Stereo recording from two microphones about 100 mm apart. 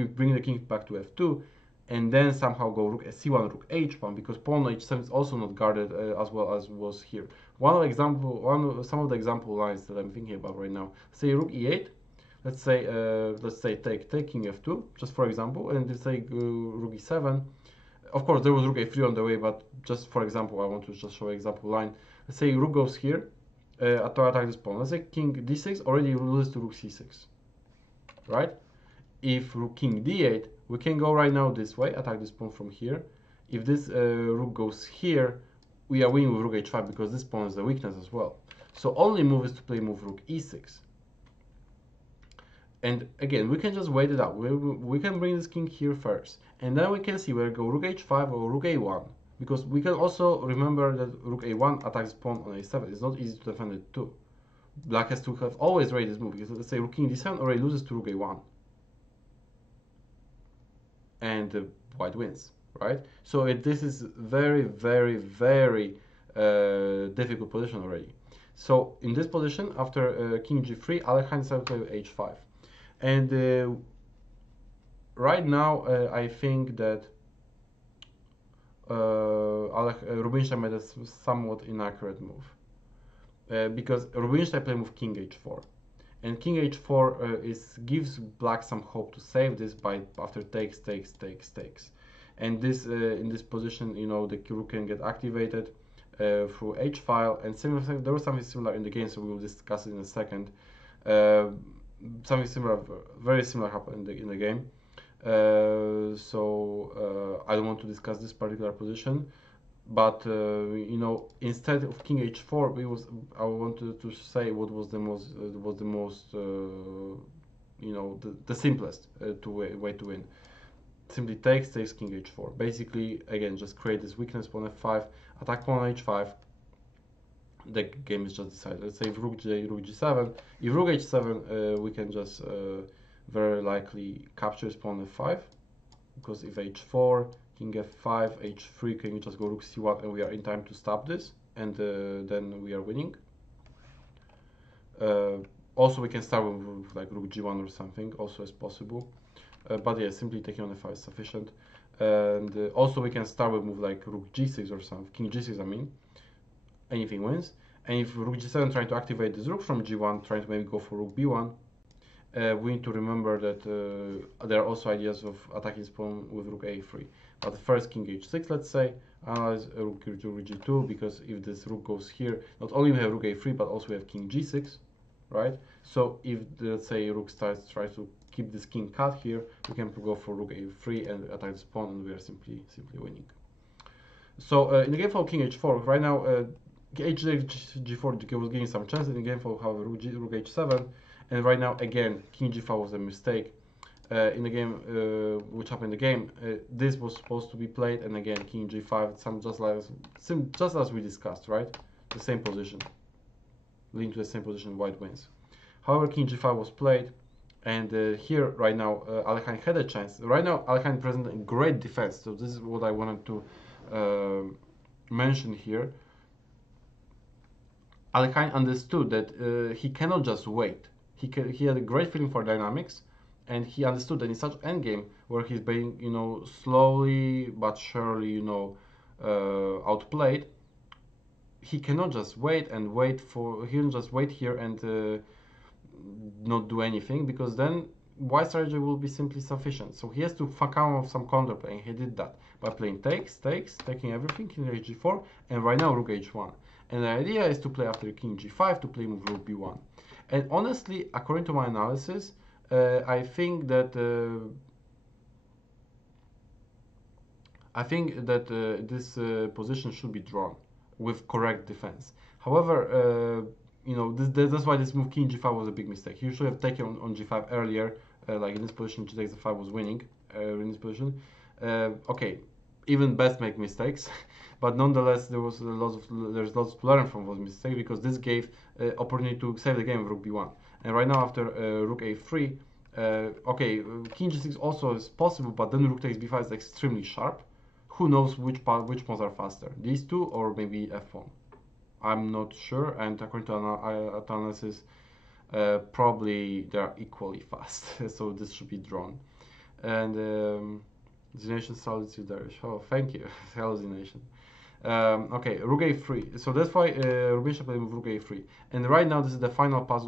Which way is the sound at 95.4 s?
10° right (ahead or behind).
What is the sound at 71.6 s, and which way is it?
Speech, 10° right (ahead or behind).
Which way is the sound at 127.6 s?
5° right (ahead or behind).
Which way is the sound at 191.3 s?
10° right (ahead or behind).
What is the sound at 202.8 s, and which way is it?
Speech, 15° right (ahead or behind).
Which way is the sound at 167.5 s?
5° right (ahead or behind).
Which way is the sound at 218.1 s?
10° right (ahead or behind).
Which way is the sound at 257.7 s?
5° right (ahead or behind).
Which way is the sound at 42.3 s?
5° right (ahead or behind).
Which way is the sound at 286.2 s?
5° right (ahead or behind).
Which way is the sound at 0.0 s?
5° right (ahead or behind).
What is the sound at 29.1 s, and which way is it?
Speech, 5° right (ahead or behind).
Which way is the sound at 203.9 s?
5° right (ahead or behind).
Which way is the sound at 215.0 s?
10° right (ahead or behind).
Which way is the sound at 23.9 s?
5° right (ahead or behind).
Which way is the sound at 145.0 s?
5° right (ahead or behind).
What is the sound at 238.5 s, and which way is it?
Speech, 5° right (ahead or behind).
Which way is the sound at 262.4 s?
5° right (ahead or behind).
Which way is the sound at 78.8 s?
10° right (ahead or behind).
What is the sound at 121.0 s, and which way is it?
Speech, 5° right (ahead or behind).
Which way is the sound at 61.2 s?
5° right (ahead or behind).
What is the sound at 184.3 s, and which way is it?
Speech, 10° right (ahead or behind).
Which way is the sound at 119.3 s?
5° right (ahead or behind).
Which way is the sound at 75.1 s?
5° right (ahead or behind).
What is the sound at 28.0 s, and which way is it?
Computer keyboard, 15° right (ahead or behind).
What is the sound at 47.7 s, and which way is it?
Speech, 10° right (ahead or behind).